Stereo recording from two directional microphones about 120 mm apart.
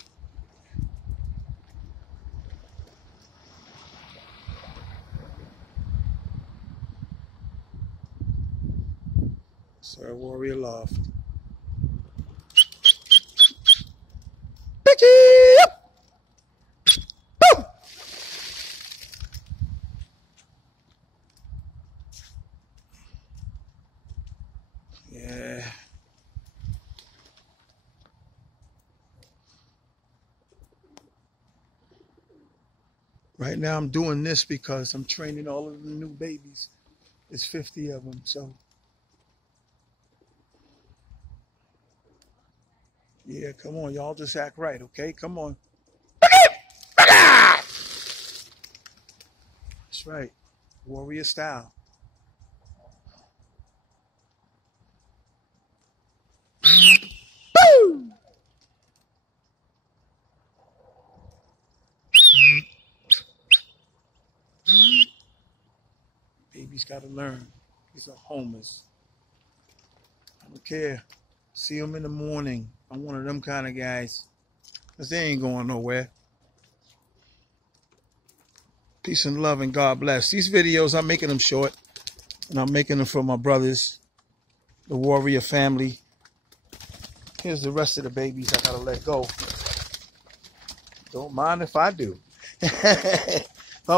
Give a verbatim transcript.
Sir Warrior Loft. Yeah. Right now I'm doing this because I'm training all of the new babies. There's fifty of them, so. Yeah, come on, y'all just act right, okay? Come on. That's right. Warrior style. Baby's got to learn. These are homers. I don't care. See them in the morning. I'm one of them kind of guys. Because they ain't going nowhere. Peace and love and God bless. These videos, I'm making them short. And I'm making them for my brothers. The Warrior family. Here's the rest of the babies I got to let go. Don't mind if I do.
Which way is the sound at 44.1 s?
25° left (ahead or behind).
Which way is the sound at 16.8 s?
15° left (ahead or behind).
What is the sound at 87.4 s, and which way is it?
Speech, 10° right (ahead or behind).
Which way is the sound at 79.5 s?
15° right (ahead or behind).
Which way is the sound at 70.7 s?
15° left (ahead or behind).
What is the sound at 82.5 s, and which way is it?
Speech, 35° right (ahead or behind).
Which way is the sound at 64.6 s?
20° left (ahead or behind).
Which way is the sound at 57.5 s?
35° left (ahead or behind).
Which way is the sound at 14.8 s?
20° left (ahead or behind).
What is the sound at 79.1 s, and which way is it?
Speech, 40° right (ahead or behind).